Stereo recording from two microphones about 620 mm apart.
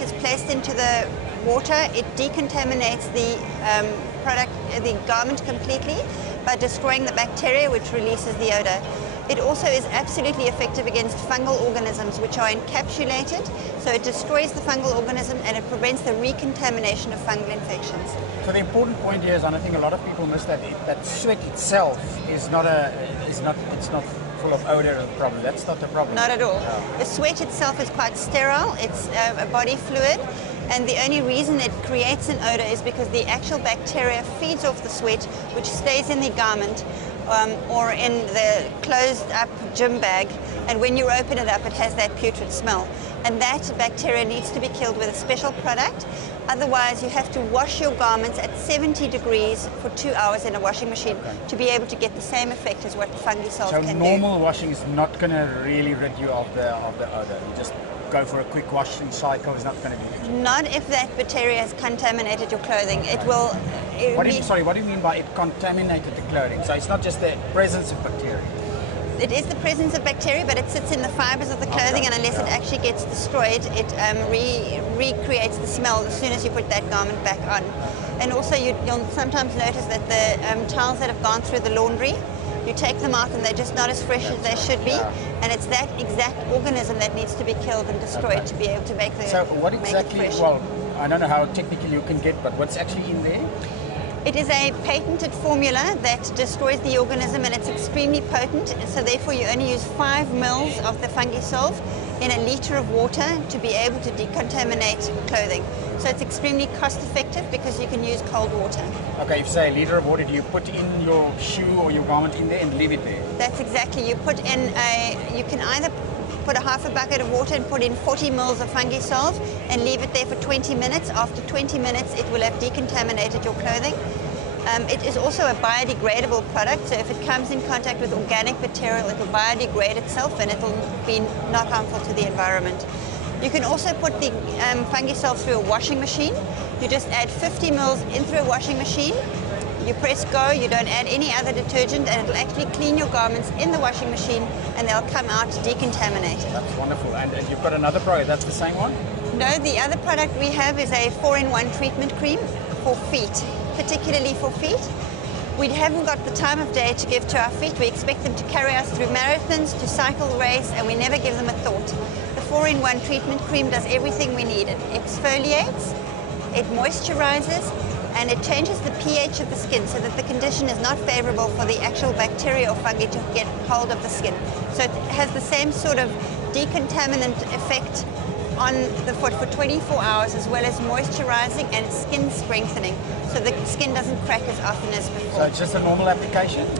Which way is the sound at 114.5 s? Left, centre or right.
Right.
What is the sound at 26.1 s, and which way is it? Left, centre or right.
Speech, right.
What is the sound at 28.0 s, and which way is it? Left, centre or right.
Speech, right.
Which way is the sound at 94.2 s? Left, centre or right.
Right.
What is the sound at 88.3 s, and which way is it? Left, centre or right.
A woman's voice, right.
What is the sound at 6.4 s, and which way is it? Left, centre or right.
Speech, right.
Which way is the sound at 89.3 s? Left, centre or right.
Left.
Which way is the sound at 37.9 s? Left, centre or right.
Right.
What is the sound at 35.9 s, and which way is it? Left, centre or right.
Speech, right.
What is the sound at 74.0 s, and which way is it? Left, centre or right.
A woman's voice, right.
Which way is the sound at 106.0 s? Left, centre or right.
Right.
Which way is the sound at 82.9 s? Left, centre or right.
Right.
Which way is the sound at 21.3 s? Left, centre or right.
Left.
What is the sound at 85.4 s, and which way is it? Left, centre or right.
A woman's voice, right.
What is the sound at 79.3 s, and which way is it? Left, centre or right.
A woman's voice, right.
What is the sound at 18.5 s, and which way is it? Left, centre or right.
Speech, left.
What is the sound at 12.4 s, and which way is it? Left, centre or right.
Speech, right.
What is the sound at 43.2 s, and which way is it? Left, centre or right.
Speech, right.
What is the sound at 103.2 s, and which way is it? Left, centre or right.
Speech, right.